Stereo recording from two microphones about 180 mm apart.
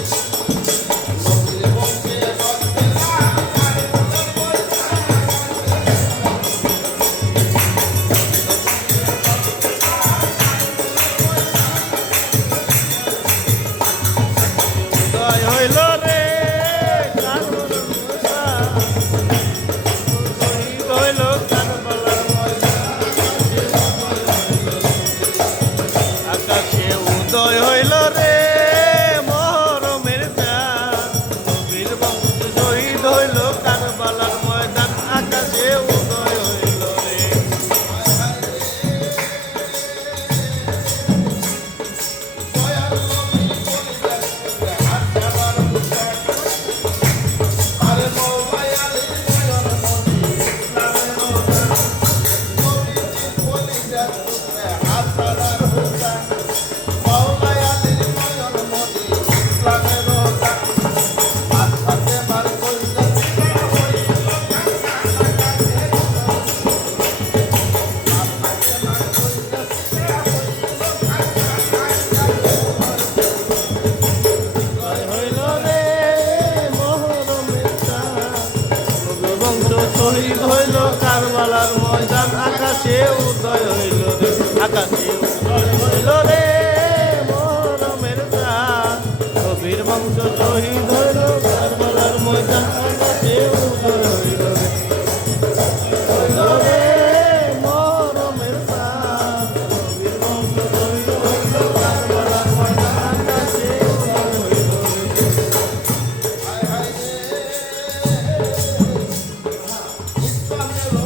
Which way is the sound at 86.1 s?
Centre (ahead or behind).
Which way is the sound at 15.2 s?
20° left (ahead or behind).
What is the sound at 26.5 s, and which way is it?
Music, 20° left (ahead or behind).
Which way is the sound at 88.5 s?
5° right (ahead or behind).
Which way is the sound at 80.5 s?
Centre (ahead or behind).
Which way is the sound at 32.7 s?
20° left (ahead or behind).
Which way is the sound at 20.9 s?
10° left (ahead or behind).